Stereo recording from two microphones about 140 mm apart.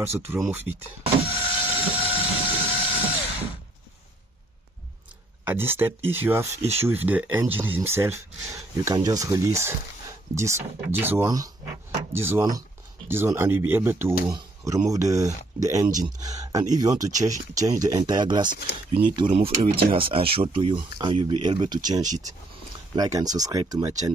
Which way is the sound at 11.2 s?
25° right (ahead or behind).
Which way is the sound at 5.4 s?
15° right (ahead or behind).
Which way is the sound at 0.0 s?
20° right (ahead or behind).